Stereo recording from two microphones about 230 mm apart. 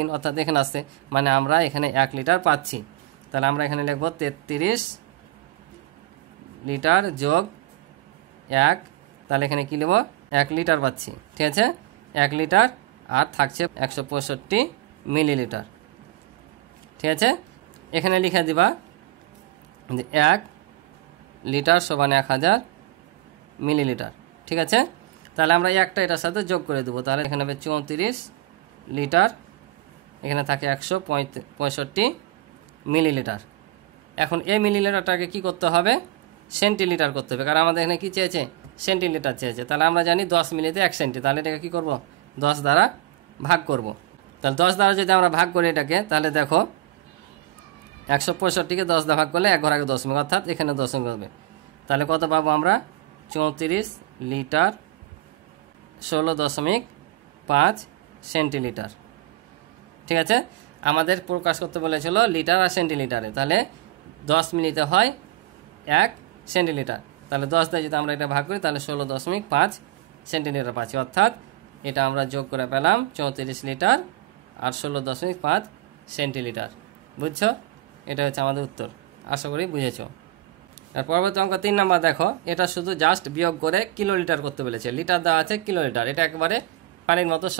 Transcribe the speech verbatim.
অর্থাৎ এখানে আছে মানে আমরা এখানে এক লিটার পাচ্ছি। তাহলে আমরা এখানে লিখব তেত্রিশ লিটার যোগ এক, তাহলে এখানে কী লিখব এক লিটার পাচ্ছি, ঠিক আছে, এক লিটার আর থাকছে একশো পঁয়ষট্টি মিলিলিটার, ঠিক আছে। এখানে লিখে দিবা যে এক লিটার সমান এক হাজার মিলিলিটার, ঠিক আছে। তাহলে আমরা একটা এটার সাথে যোগ করে দেবো, তাহলে এখানে হবে চৌত্রিশ লিটার, এখানে থাকে একশো পঁয়ষট্টি মিলিলিটার। এখন এই মিলিলিটারটাকে কি করতে হবে, সেন্টিলিটার করতে হবে, কারণ আমাদের এখানে কি চেয়েছে সেন্টিলিটার চেয়েছে। তাহলে আমরা জানি দশ মিলিতে এক সেন্টি, তাহলে এটাকে কী করবো দশ দ্বারা ভাগ করব। তাহলে দশ দ্বারা যদি আমরা ভাগ করি এটাকে, তাহলে দেখো একশো পঁয়ষট্টিকে দশ দ্বারা ভাগ করলে এক ঘর আগে দশমিক, অর্থাৎ এখানে দশমিক হবে। তাহলে কত পাবো আমরা চৌত্রিশ লিটার ষোলো দশমিক পাঁচ সেন্টিলিটার, ঠিক আছে। আমাদের প্রকাশ করতে বলেছিল লিটার আর সেন্টিলিটারে, তাহলে দশ মিলিতে হয় এক সেন্টিলিটার, তাহলে দশ দিয়ে যদি আমরা এটা ভাগ করি তাহলে ষোলো দশমিক পাঁচ সেন্টিলিটার পাচ্ছি, অর্থাৎ এটা আমরা যোগ করে পেলাম চৌত্রিশ লিটার আর ষোলো দশমিক পাঁচ সেন্টিলিটার। বুঝছো, এটা হচ্ছে আমাদের উত্তর, আশা করি বুঝেছো। আর পরবর্তী অঙ্ক তিন নাম্বার দেখো, এটা শুধু জাস্ট বিয়োগ করে কিলোলিটার করতে বলেছে, লিটার দেওয়া আছে কিলোলিটার, এটা একেবারে পানির মতো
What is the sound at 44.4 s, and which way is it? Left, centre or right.
Speech, right.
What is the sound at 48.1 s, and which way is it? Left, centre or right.
Speech, right.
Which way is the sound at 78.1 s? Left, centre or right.
Right.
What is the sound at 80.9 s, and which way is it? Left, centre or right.
Speech, right.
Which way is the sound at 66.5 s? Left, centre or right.
Right.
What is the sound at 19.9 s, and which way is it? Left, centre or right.
Speech, right.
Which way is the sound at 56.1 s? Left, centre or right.
Right.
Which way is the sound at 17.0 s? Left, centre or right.
Right.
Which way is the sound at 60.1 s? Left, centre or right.
Right.